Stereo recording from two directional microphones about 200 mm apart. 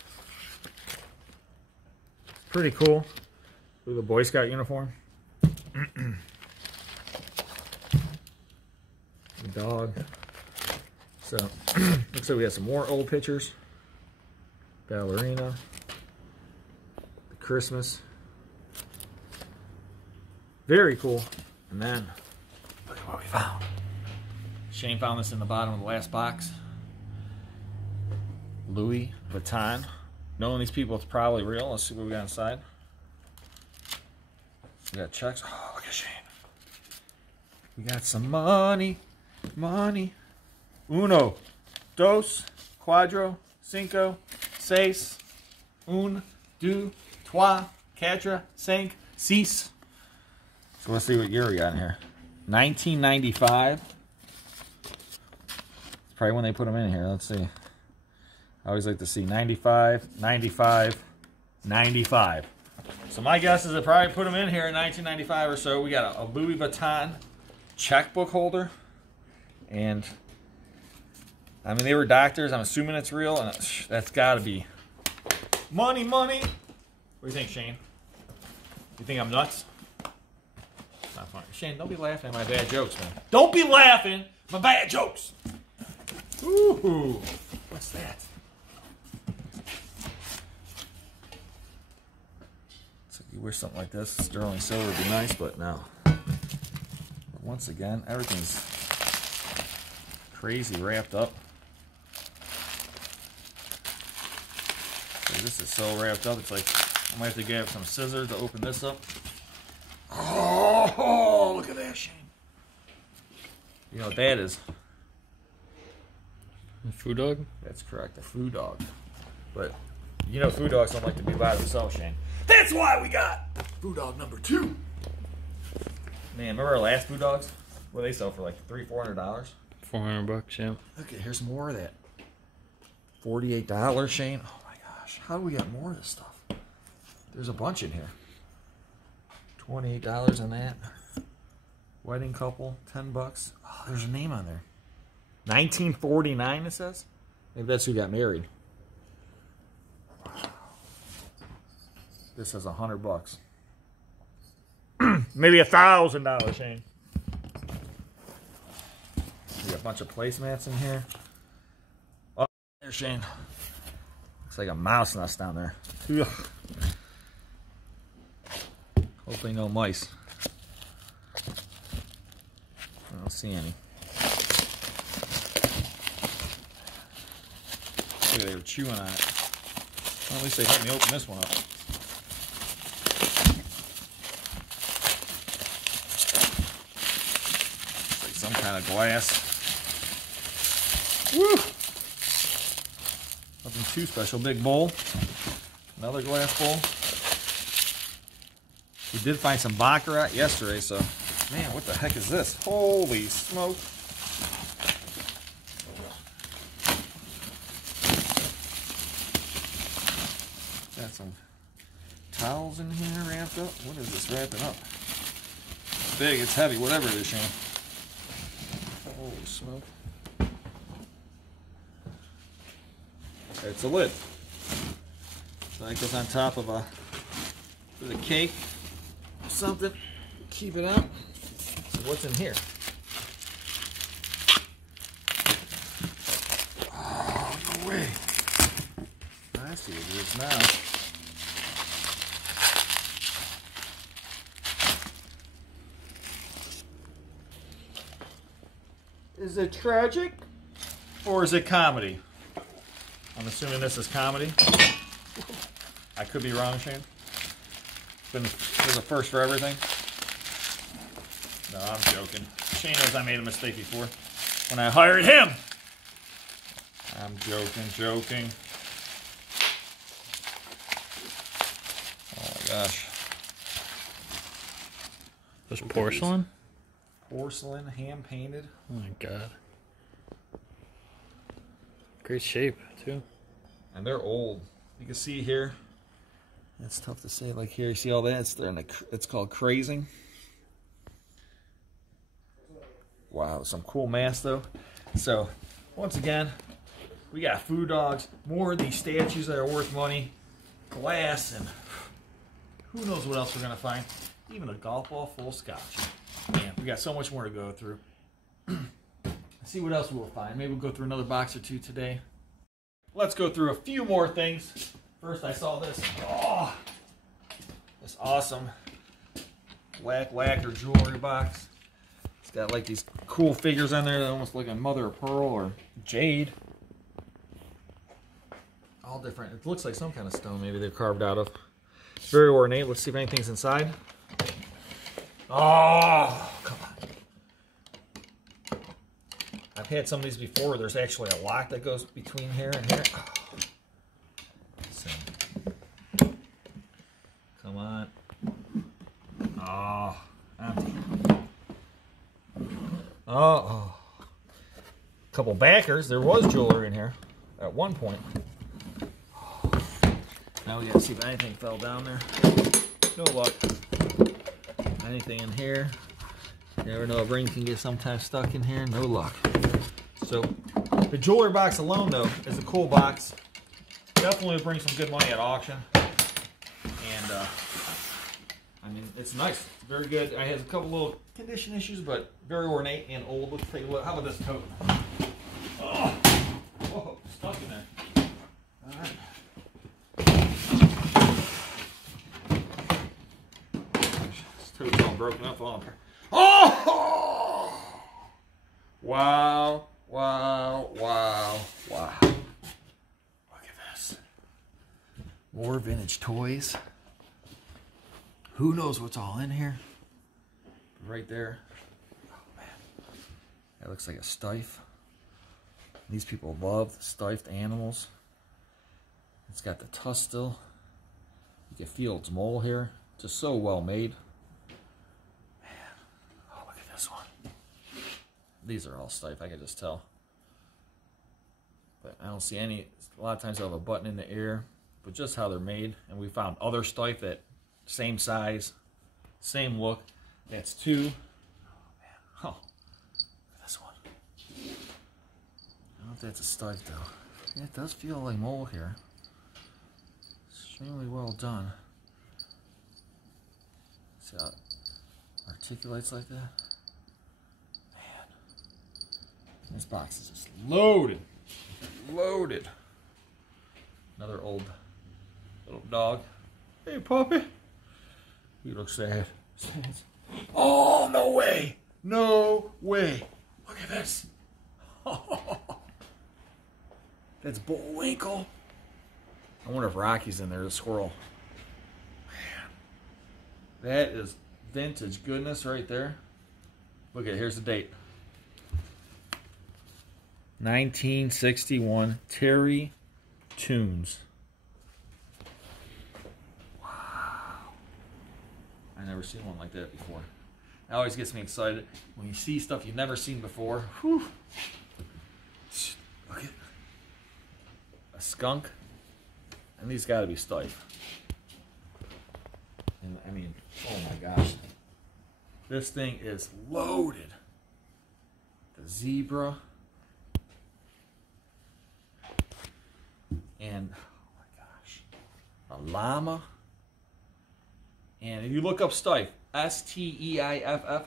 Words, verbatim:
Pretty cool. With a Boy Scout uniform. The dog. So, looks like we have some more old pictures. Ballerina. The Christmas. Very cool. And then, look at what we found. Shane found this in the bottom of the last box. Louis Vuitton. Knowing these people, it's probably real. Let's see what we got inside. We got checks. Oh, look at Shane. We got some money. Money. Uno. Dos. Cuatro. Cinco. Seis. Un. Deux. Trois. Quatre. Cinq. Six. So let's see what year we got in here. nineteen ninety-five. It's probably when they put them in here. Let's see. I always like to see ninety-five, ninety-five, ninety-five. So my guess is they probably put them in here in nineteen ninety-five or so. We got a, a Louis Vuitton checkbook holder. And, I mean, they were doctors. I'm assuming it's real. And it's, that's got to be money, money. What do you think, Shane? You think I'm nuts? Not funny. Shane, don't be laughing at my bad jokes, man. Don't be laughing at my bad jokes. Ooh, what's that? So you wish something like this, sterling silver would be nice, but no. But once again, everything's crazy wrapped up. So this is so wrapped up, it's like I might have to get some scissors to open this up. Oh, look at that, Shane. You know what that is? A food dog? That's correct, a food dog. But you know food dogs don't like to be by themselves, Shane. That's why we got food dog number two. Man, remember our last food dogs? What they sell for like three, four hundred dollars? Four hundred bucks, yeah. Okay, here's more of that. Forty-eight dollars, Shane. Oh my gosh, how do we get more of this stuff? There's a bunch in here. Twenty-eight dollars on that. Wedding couple, ten bucks. Oh, there's a name on there. nineteen forty-nine, it says. Maybe that's who got married. Wow. This has a hundred bucks. Maybe a thousand dollars, Shane. We got a bunch of placemats in here. Oh, there's Shane. Looks like a mouse nest down there. Ugh. Hopefully no mice. I don't see any. Look, they were chewing on it. Well, at least they let me open this one up. It's like some kind of glass. Woo! Nothing too special. Big bowl. Another glass bowl. We did find some Baccarat yesterday, so... Man, what the heck is this? Holy smoke. Got some towels in here wrapped up. What is this wrapping up? It's big, it's heavy, whatever it is, Shane. Holy smoke. It's a lid. So that goes on top of a, with a cake or something. Keep it out. So what's in here? Oh, no way. I see what it is now. Is it tragic or is it comedy? I'm assuming this is comedy. I could be wrong, Shane. Been there's a first for everything. No, I'm joking. Shane knows I made a mistake before when I hired him. I'm joking, joking. Oh my gosh. This porcelain? Porcelain, hand painted. Oh my god. Great shape too. And they're old. You can see here. It's tough to say. Like here, you see all that? It's they're in a, it's called crazing. Wow, some cool mass though. So once again, we got food dogs, more of these statues that are worth money, glass, and who knows what else we're gonna find. Even a golf ball full of scotch. Man, we got so much more to go through. See what else we'll find. Maybe we'll go through another box or two today. Let's go through a few more things. First, I saw this. Oh, this awesome black lacquer jewelry box. It's got like these cool figures on there that almost look like mother of pearl or jade. All different. It looks like some kind of stone maybe they're carved out of. It's very ornate. Let's see if anything's inside. Oh, come on. I've had some of these before. There's actually a lock that goes between here and here. Oh. So. Come on. Oh, empty. Oh, oh. A couple backers. There was jewelry in here at one point. Oh. Now we gotta see if anything fell down there. No luck. Anything in here. You never know, a ring can get sometimes stuck in here. No luck. So the jewelry box alone though is a cool box. Definitely would bring some good money at auction. And uh, I mean, it's nice. It's very good. I has a couple little condition issues, but very ornate and old. Let's take a look. How about this coat? Oh, whoa, stuck in there. All right. It's all broken up on her. Oh! Wow, wow, wow, wow. Look at this. More vintage toys. Who knows what's all in here? Right there. Oh, man. That looks like a stife. These people love stifed animals. It's got the tusk still. You can feel its mole here. Just so well made. These are all stiff, I can just tell. But I don't see any, a lot of times they'll have a button in the ear, but just how they're made. And we found other stiff that same size, same look. That's two. Oh, man. Oh, look at this one. I don't know if that's a stiff though. Yeah, it does feel like mole here. Extremely well done. See how it articulates like that? This box is just loaded, loaded. Another old little dog. Hey, puppy. You look sad. Oh, no way. No way. Look at this. That's Bullwinkle. I wonder if Rocky's in there, the squirrel. Man, that is vintage goodness right there. Look at it. Here's the date. nineteen sixty-one, Terry Toons. Wow. I never seen one like that before. That always gets me excited. When you see stuff you've never seen before. Whew. Look at a skunk. And these gotta be stiff. And I mean, oh my gosh. This thing is loaded. The zebra. And, oh my gosh, a llama. And if you look up stiff, S T E I F F,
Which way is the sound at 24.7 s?
Centre (ahead or behind).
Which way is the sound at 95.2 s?
10° right (ahead or behind).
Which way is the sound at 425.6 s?
Centre (ahead or behind).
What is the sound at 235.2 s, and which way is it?
Crumpling, centre (ahead or behind).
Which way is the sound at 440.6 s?
30° left (ahead or behind).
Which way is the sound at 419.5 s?
25° left (ahead or behind).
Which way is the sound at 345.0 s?
5° right (ahead or behind).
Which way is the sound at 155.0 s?
10° left (ahead or behind).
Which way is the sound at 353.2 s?
25° right (ahead or behind).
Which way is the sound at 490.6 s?
50° left (ahead or behind).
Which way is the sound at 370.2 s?
Centre (ahead or behind).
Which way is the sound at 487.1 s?
10° left (ahead or behind).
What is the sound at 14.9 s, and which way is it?
Speech, 10° left (ahead or behind).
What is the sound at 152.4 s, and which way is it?
Speech, 10° left (ahead or behind).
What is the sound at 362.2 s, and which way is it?
Speech, 15° left (ahead or behind).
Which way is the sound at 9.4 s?
20° left (ahead or behind).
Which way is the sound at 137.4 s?
15° left (ahead or behind).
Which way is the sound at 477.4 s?
15° right (ahead or behind).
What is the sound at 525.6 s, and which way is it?
Speech, 10° right (ahead or behind).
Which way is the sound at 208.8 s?
Centre (ahead or behind).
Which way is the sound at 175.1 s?
15° left (ahead or behind).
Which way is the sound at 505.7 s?
Centre (ahead or behind).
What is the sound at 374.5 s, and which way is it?
A man's voice, centre (ahead or behind).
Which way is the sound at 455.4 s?
20° left (ahead or behind).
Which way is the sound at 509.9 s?
10° right (ahead or behind).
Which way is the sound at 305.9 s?
20° left (ahead or behind).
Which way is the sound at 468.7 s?
20° left (ahead or behind).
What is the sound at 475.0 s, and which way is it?
Laughter, 5° right (ahead or behind).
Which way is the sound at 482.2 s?
5° right (ahead or behind).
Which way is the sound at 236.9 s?
Centre (ahead or behind).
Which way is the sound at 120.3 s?
5° right (ahead or behind).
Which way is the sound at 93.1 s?
10° left (ahead or behind).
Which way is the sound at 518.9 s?
10° right (ahead or behind).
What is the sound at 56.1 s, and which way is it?
Speech, 20° left (ahead or behind).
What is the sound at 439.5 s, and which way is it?
Speech, 15° left (ahead or behind).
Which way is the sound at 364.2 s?
15° left (ahead or behind).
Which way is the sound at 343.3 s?
5° left (ahead or behind).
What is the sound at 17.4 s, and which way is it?
Speech, 15° left (ahead or behind).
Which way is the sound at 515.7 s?
5° left (ahead or behind).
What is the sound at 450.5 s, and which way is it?
Cricket, 5° left (ahead or behind).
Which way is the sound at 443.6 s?
20° right (ahead or behind).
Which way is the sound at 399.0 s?
Centre (ahead or behind).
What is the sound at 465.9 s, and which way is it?
Speech, 10° right (ahead or behind).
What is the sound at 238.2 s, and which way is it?
Crumpling, 10° left (ahead or behind).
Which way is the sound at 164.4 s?
10° left (ahead or behind).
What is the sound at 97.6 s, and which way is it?
Speech, 15° left (ahead or behind).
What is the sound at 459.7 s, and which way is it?
Speech, 35° left (ahead or behind).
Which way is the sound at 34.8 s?
5° left (ahead or behind).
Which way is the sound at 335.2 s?
10° right (ahead or behind).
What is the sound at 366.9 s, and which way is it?
Speech, centre (ahead or behind).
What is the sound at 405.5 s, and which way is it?
Speech, 10° right (ahead or behind).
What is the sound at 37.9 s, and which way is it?
Speech, 5° left (ahead or behind).